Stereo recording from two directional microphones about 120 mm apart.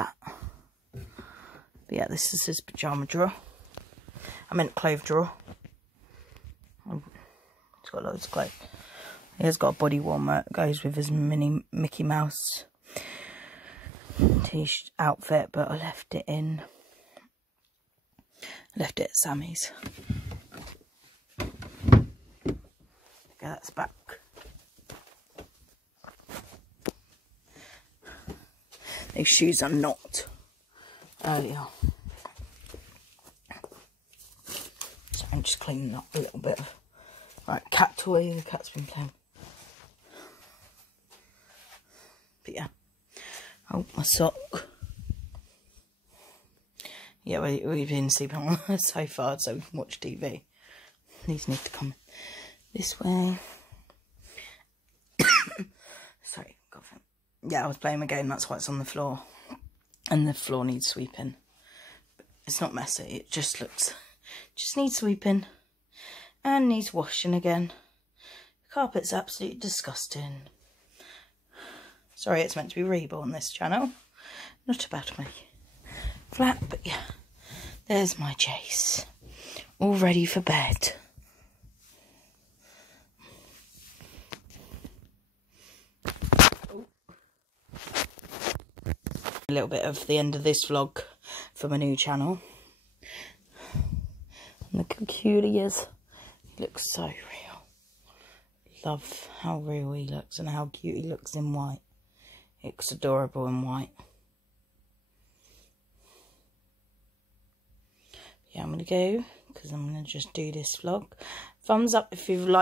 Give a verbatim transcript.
But yeah, this is his pyjama drawer. I meant clothes drawer. He's got loads of clothes. He has got a body warmer. It goes with his mini Mickey Mouse t-shirt outfit, but I left it in. I left it at Sammy's. Okay, that's back. These shoes are not earlier. So I'm just cleaning up a little bit. Right, cat toy. The cat's been playing. But yeah. Oh, my sock. Yeah, we, we've been sleeping on the sofa so we can watch T V. These need to come this way. Sorry, got it. Yeah, I was playing my game, that's why it's on the floor. And the floor needs sweeping. But it's not messy, it just looks... Just needs sweeping. And needs washing again. The carpet's absolutely disgusting. Sorry, it's meant to be Reborn, this channel. Not about my flat, but yeah. There's my Jace. All ready for bed. Oh. A little bit of the end of this vlog for my new channel. And look how cute he is. He looks so real. Love how real he looks and how cute he looks in white. He looks adorable in white. Yeah, I'm going to go because I'm going to just do this vlog. Thumbs up if you've liked.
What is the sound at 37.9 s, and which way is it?
Speech, 80° left.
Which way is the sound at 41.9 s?
5° left (ahead or behind).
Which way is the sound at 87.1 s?
90° right.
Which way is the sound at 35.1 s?
55° left (ahead or behind).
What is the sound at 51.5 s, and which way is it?
Speech, 20° left (ahead or behind).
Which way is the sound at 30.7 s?
40° left (ahead or behind).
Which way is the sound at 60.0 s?
35° left (ahead or behind).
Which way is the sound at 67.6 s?
5° left (ahead or behind).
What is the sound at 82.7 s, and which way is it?
Gasp, 30° left (ahead or behind).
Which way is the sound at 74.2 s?
Centre (ahead or behind).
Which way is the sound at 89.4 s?
10° right (ahead or behind).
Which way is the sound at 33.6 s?
10° right (ahead or behind).